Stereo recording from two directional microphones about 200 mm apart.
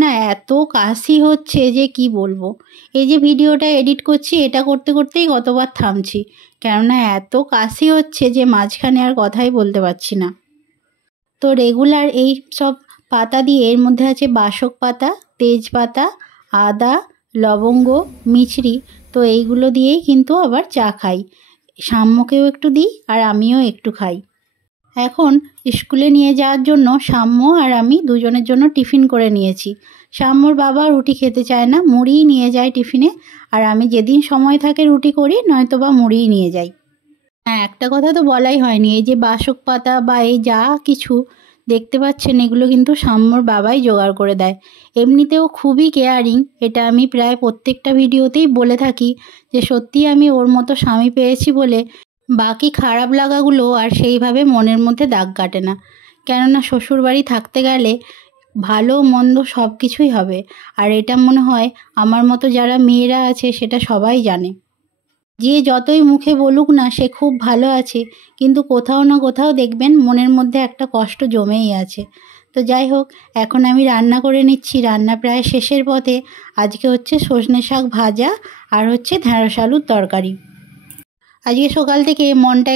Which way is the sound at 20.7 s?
40° right (ahead or behind).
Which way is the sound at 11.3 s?
40° right (ahead or behind).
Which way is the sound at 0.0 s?
40° right (ahead or behind).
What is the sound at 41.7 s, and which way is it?
Speech, 45° right (ahead or behind).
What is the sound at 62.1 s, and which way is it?
Speech, 40° right (ahead or behind).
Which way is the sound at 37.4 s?
45° right (ahead or behind).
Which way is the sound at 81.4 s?
45° right (ahead or behind).